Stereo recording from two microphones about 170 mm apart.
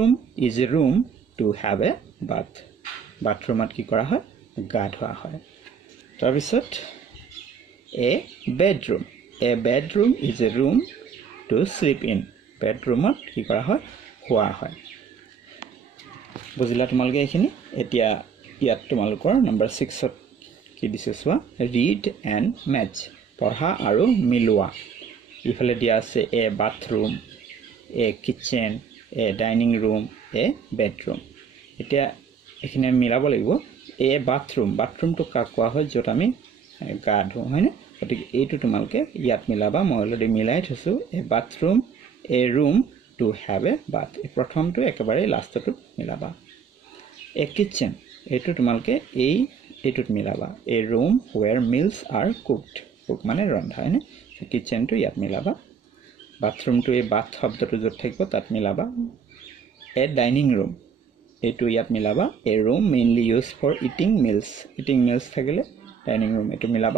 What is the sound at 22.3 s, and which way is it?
Speech, 45° left (ahead or behind).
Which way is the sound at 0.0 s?
45° left (ahead or behind).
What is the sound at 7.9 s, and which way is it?
Speech, 40° left (ahead or behind).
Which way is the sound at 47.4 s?
40° left (ahead or behind).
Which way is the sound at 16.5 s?
40° left (ahead or behind).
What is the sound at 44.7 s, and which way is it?
Speech, 40° left (ahead or behind).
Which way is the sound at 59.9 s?
40° left (ahead or behind).